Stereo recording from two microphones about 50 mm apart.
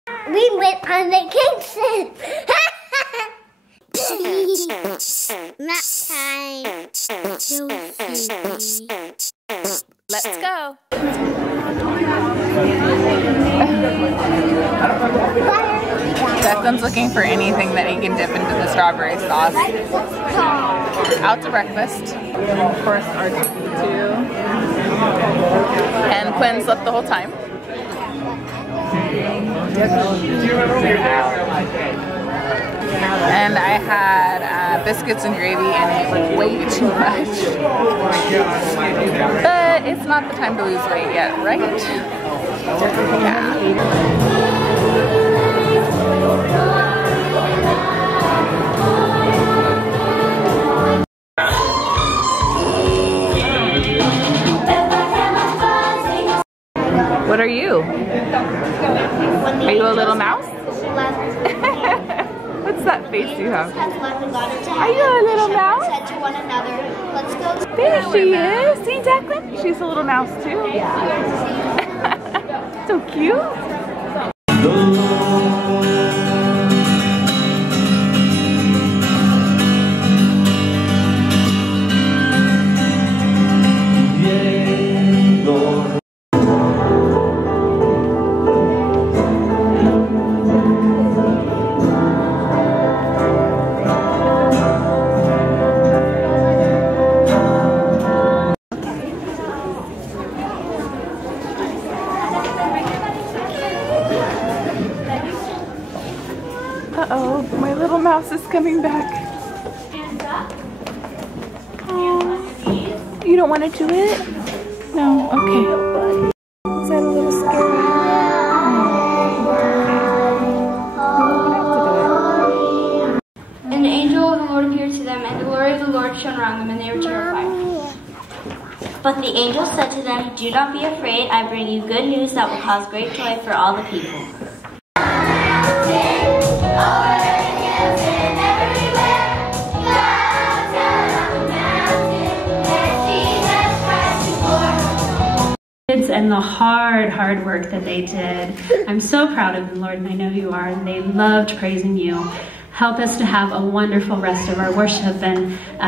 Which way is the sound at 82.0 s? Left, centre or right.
Centre.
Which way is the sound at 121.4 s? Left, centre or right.
Right.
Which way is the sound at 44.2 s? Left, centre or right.
Left.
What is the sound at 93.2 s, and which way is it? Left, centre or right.
Music, left.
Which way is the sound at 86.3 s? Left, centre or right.
Left.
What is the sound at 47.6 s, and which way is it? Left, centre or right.
Music, left.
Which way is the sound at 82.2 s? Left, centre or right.
Left.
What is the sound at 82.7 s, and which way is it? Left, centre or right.
Music, left.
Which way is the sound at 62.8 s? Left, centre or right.
Centre.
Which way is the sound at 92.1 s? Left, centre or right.
Left.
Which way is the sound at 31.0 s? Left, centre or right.
Centre.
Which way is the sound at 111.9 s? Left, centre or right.
Centre.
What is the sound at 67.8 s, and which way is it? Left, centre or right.
A woman's voice, centre.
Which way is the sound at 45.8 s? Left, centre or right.
Right.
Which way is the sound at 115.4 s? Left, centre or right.
Centre.